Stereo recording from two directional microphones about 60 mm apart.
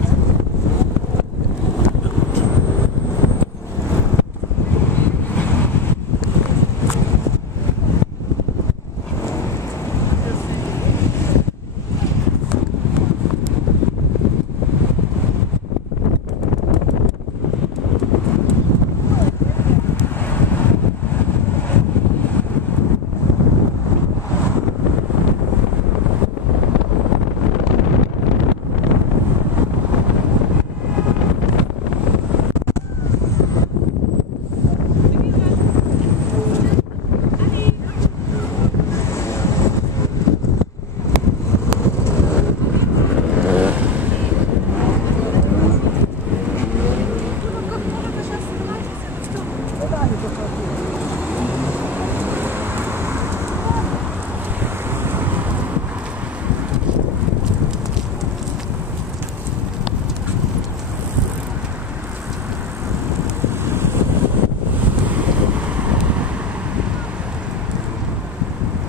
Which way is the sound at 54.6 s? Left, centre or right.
Right.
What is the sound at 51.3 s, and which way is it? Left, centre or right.
Vehicle, right.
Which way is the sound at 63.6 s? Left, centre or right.
Right.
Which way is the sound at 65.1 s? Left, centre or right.
Right.